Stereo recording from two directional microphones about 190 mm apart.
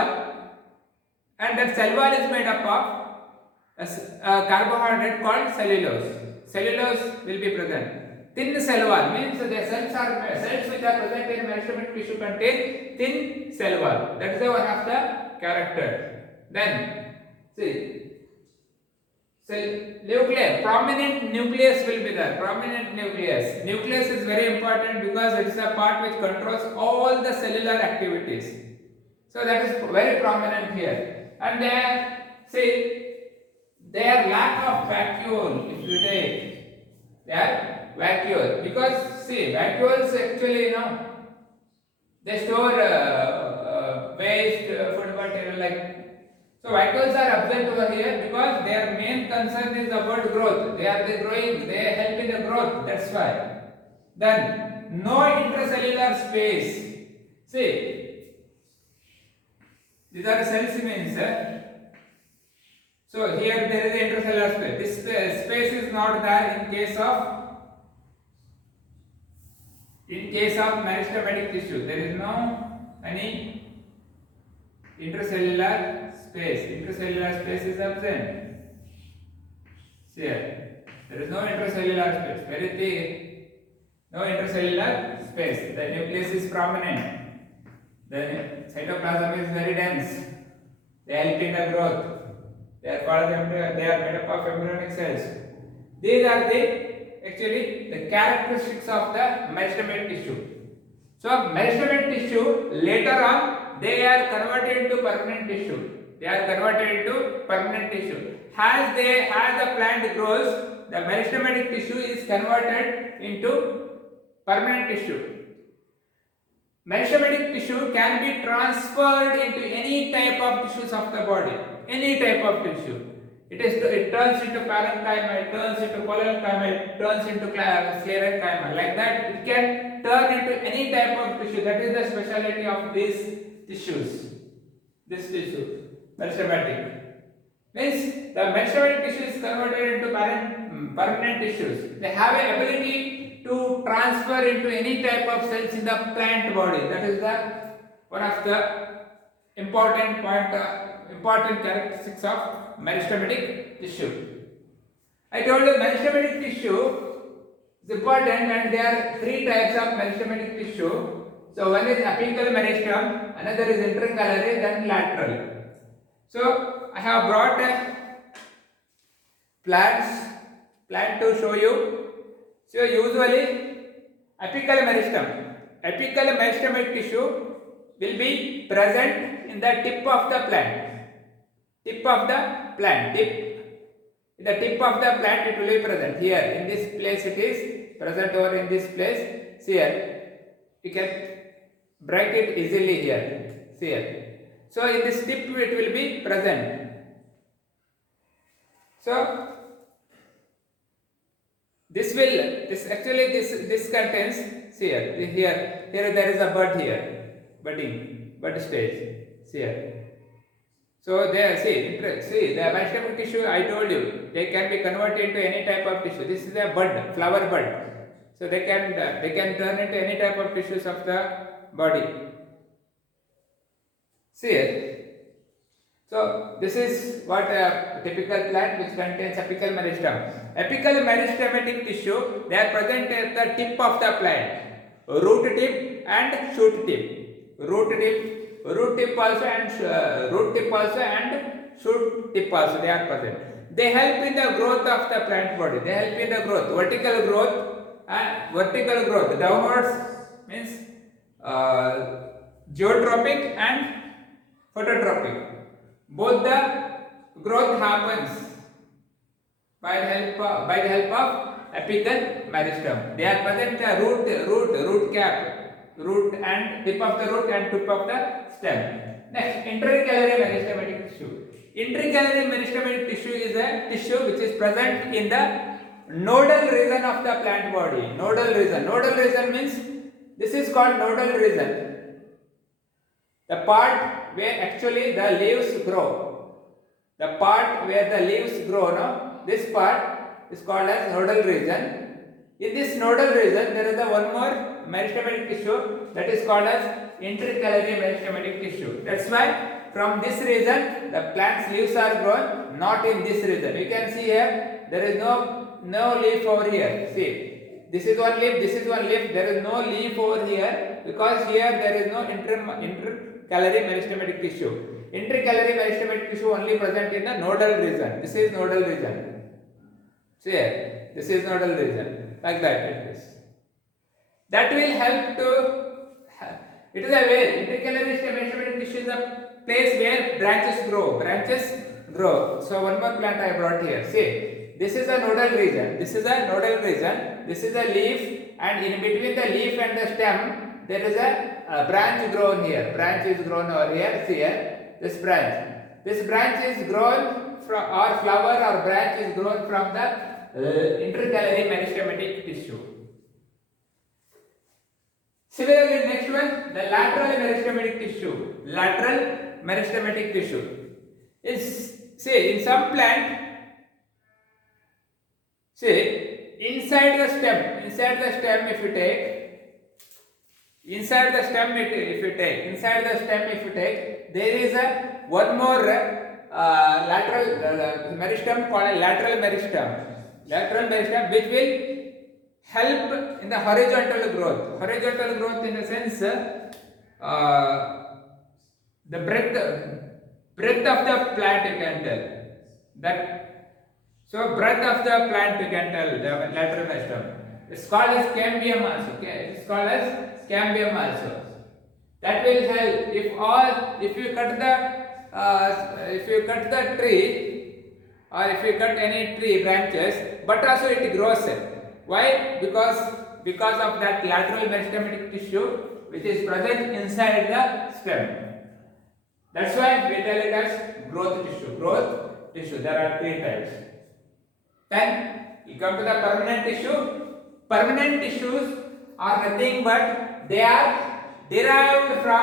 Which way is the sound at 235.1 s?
20° left (ahead or behind).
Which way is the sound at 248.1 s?
10° left (ahead or behind).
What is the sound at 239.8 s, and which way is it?
A man's voice, 15° left (ahead or behind).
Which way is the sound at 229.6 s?
15° left (ahead or behind).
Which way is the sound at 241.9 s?
15° left (ahead or behind).